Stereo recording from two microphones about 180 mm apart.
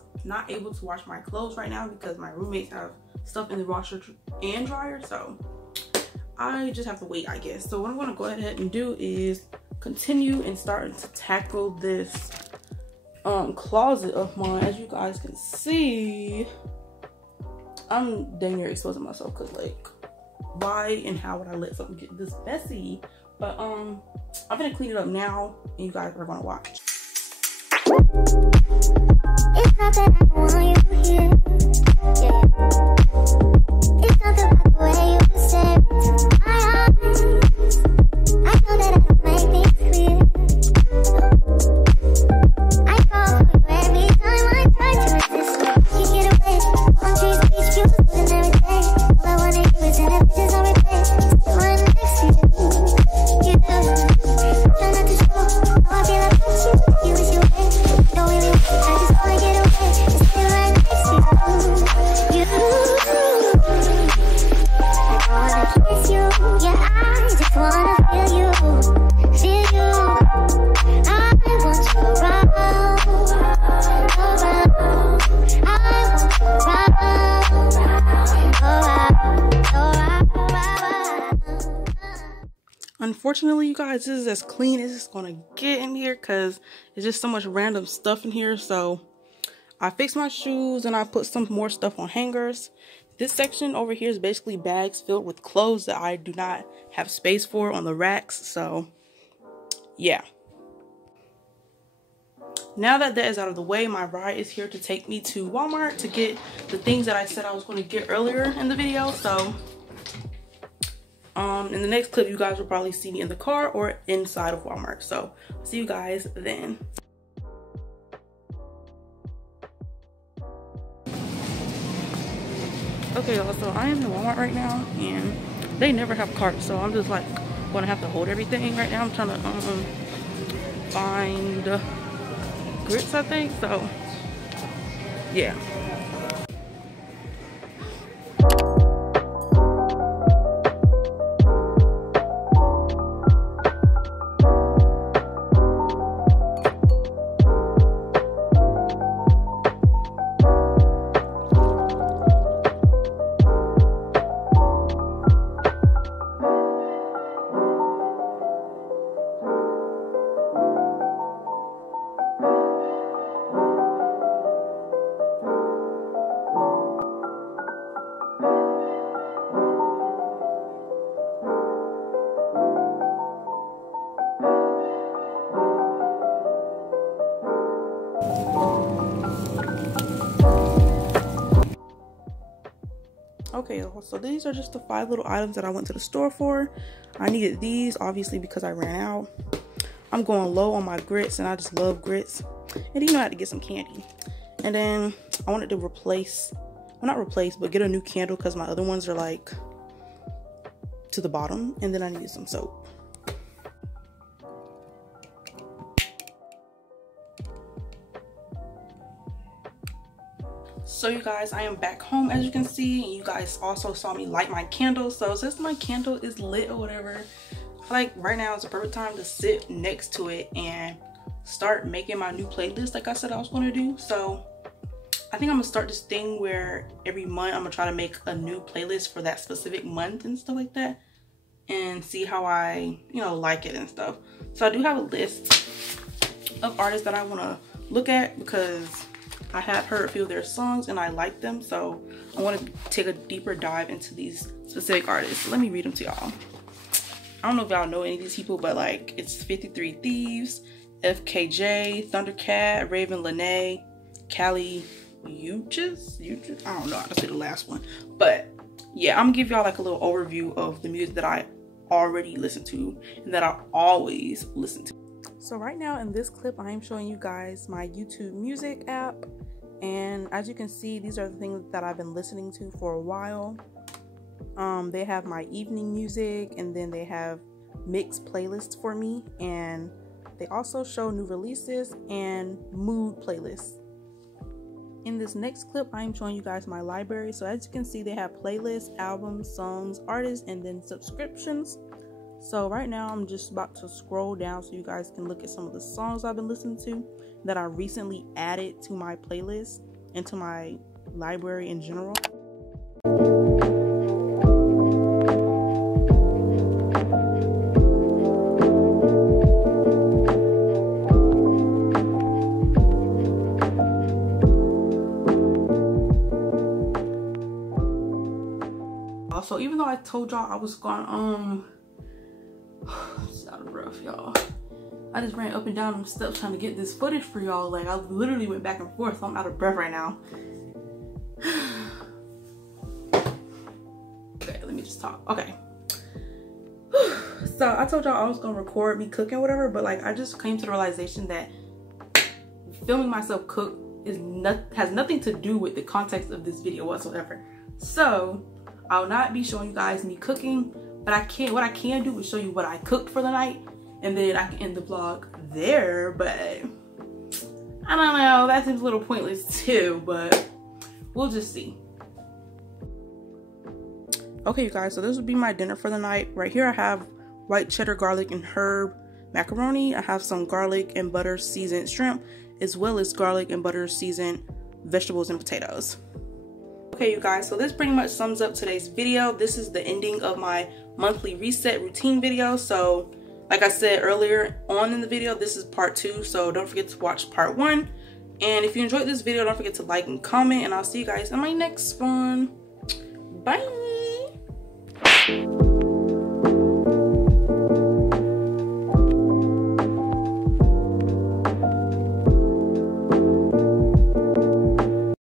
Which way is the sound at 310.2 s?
Centre (ahead or behind).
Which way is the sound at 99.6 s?
10° right (ahead or behind).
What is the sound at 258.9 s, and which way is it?
Speech, 5° right (ahead or behind).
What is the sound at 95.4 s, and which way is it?
Speech, 5° right (ahead or behind).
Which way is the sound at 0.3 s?
Centre (ahead or behind).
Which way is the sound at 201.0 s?
15° right (ahead or behind).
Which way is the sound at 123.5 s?
10° right (ahead or behind).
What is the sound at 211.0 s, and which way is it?
Speech, 10° right (ahead or behind).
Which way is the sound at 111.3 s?
10° right (ahead or behind).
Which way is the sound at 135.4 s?
5° right (ahead or behind).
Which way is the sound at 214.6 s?
5° right (ahead or behind).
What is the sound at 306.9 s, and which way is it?
Music, centre (ahead or behind).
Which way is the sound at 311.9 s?
Centre (ahead or behind).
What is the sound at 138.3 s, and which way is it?
Music, centre (ahead or behind).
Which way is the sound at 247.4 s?
5° right (ahead or behind).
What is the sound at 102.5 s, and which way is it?
Speech, 5° right (ahead or behind).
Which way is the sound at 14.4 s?
30° left (ahead or behind).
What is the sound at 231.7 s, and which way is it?
Speech, 10° right (ahead or behind).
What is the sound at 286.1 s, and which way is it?
Speech, 10° left (ahead or behind).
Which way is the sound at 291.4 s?
15° left (ahead or behind).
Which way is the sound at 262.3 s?
15° right (ahead or behind).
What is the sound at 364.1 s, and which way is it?
Speech, 20° right (ahead or behind).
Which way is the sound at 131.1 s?
5° right (ahead or behind).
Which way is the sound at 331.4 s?
10° right (ahead or behind).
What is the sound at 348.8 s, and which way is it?
A woman's voice, 5° right (ahead or behind).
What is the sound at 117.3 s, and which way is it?
Music, centre (ahead or behind).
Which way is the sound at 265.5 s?
10° left (ahead or behind).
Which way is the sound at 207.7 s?
Centre (ahead or behind).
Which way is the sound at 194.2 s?
25° right (ahead or behind).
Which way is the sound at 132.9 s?
10° right (ahead or behind).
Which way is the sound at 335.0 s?
5° right (ahead or behind).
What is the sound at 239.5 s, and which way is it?
Speech, 5° left (ahead or behind).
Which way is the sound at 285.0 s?
15° left (ahead or behind).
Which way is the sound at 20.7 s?
10° left (ahead or behind).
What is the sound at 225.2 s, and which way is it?
Speech, 10° right (ahead or behind).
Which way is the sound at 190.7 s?
10° right (ahead or behind).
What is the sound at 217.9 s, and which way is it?
Speech, 5° right (ahead or behind).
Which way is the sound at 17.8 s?
25° left (ahead or behind).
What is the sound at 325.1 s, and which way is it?
Speech, 10° right (ahead or behind).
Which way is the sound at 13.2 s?
10° left (ahead or behind).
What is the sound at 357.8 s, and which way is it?
Speech, 5° right (ahead or behind).